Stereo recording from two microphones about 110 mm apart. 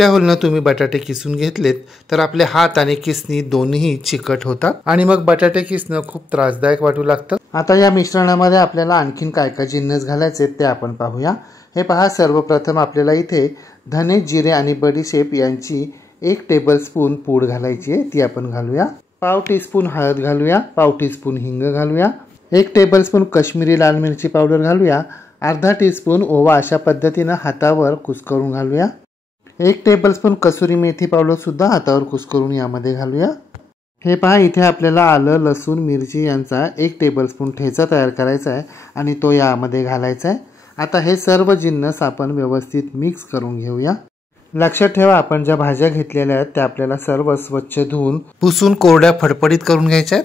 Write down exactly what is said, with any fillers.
होलनं तुम्ही बटाटे किसून घेतलेत तर आपले हात आणि किसणी दोन्ही चिकट होतात आणि मग बटाटे किसणं खूप त्रासदायक वाटू लागतं। आता या मिश्रणामध्ये आपल्याला आणखीन काय काय जिन्नस घालायचे ते आपण पाहूया। हे पहा, सर्वप्रथम आपल्याला इथे धने, जिरे आणि बडीशेप यांची एक टेबलस्पून पूड घालायची आहे, ती आपण घालूया। पाव टीस्पून हळद घालूया, पाव टीस्पून हिंग घालूया, एक टेबलस्पून काश्मीरी लाल मिरची पावडर घालूया, अर्धा टीस्पून ओवा अशा पद्धतीने हातावर कुस्करून घालूया। एक टेबलस्पून कसुरी मेथी पावडर सुद्धा हातावर कुस्करून यामध्ये घालूया। हे पहा, इथे आपल्याला आलं, लसूण, मिरची यांचा एक टेबलस्पून ठेचा तयार करायचा आहे आणि तो यामध्ये घालायचा आहे। आता हे सर्व जिन्नस आपण व्यवस्थित मिक्स करून घेऊया। लक्षात ठेवा, आपण ज्या भाज्या घेतलेल्या आहेत त्या आपल्याला सर्व स्वच्छ धुवून पुसून कोरड्या फडफडीत करून घ्यायच्या आहेत।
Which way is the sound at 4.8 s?
15° right (ahead or behind).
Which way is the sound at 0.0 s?
Centre (ahead or behind).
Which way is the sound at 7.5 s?
30° left (ahead or behind).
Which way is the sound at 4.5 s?
10° left (ahead or behind).